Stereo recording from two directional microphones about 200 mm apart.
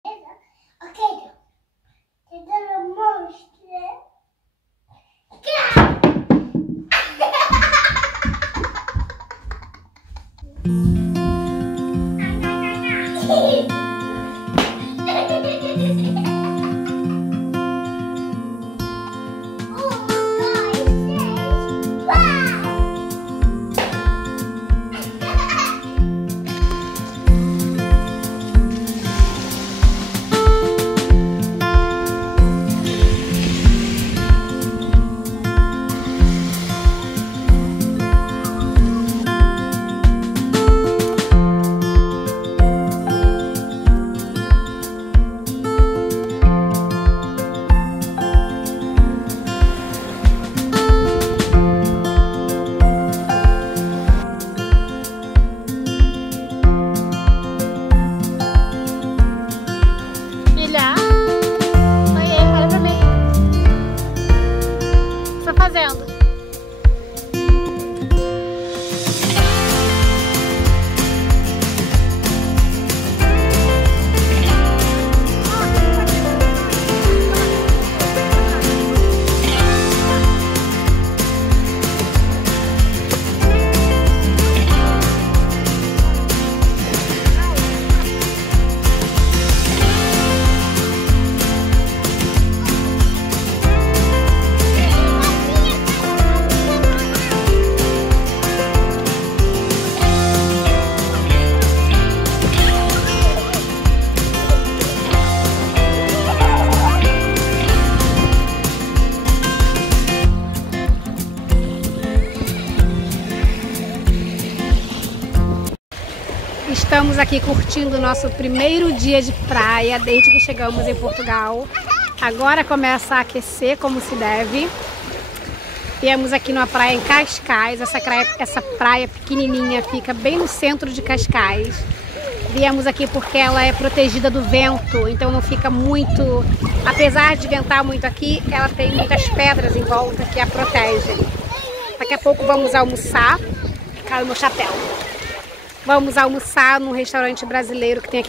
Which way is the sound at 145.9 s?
Centre (ahead or behind).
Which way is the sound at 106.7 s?
Centre (ahead or behind).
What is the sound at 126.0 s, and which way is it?
Speech, 5° right (ahead or behind).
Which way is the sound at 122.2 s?
Centre (ahead or behind).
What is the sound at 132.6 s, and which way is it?
Speech, centre (ahead or behind).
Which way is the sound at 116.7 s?
Centre (ahead or behind).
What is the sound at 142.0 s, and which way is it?
Speech, centre (ahead or behind).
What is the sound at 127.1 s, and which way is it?
Speech, 5° right (ahead or behind).